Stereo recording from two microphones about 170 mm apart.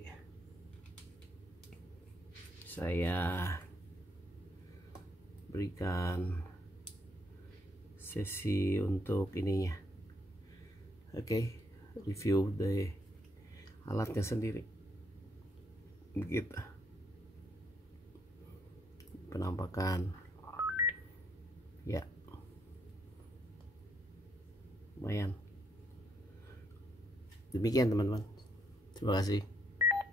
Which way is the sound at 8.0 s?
15° left (ahead or behind).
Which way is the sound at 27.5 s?
20° left (ahead or behind).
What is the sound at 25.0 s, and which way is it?
Speech, 15° left (ahead or behind).